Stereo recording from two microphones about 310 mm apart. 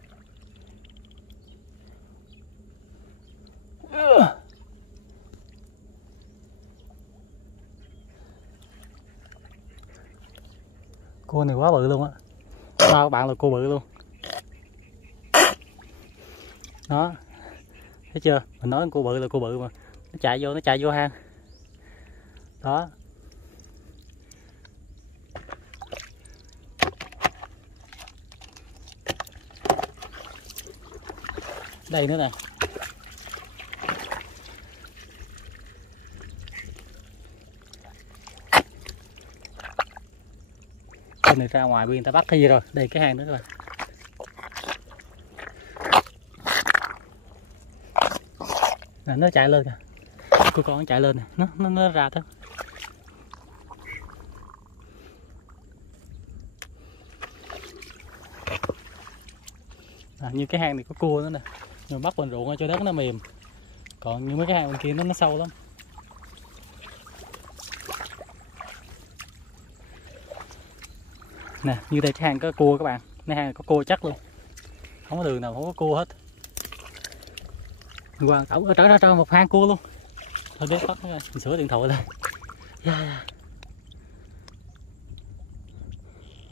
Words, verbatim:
Ugh. Cua này quá bự luôn á. Bao các bạn là cua bự luôn. Đó. Thấy chưa? Mình nói cua bự là cua bự mà. Nó chạy vô, nó chạy vô hang. Đó. Đây nữa nè. Con này ra ngoài biên ta bắt cái gì rồi. Đây cái hang nữa các bạn. Nè, nó chạy lên kìa. Cô con nó chạy lên nè. Nó, nó, nó ra thôi. À, như cái hang này có cua nữa nè. Nhưng bắt bên ruộng cho đất nó mềm. Còn như mấy cái hang bên kia nó, nó sâu lắm. Nè, như đây cái hang có cua các bạn. Cái hang có cua chắc luôn. Không có đường nào không có cua hết. Qua cổng ở trở ra trở một hang cua luôn. Thôi biết tắt mình sửa điện thoại lên. Yeah.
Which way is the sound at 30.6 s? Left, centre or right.
Centre.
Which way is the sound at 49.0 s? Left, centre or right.
Left.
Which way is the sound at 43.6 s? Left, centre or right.
Centre.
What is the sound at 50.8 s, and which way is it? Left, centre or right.
Speech, left.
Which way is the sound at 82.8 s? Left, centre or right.
Left.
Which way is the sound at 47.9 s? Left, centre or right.
Centre.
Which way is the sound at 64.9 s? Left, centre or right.
Left.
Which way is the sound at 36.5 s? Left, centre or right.
Centre.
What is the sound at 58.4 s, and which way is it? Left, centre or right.
Rowboat, centre.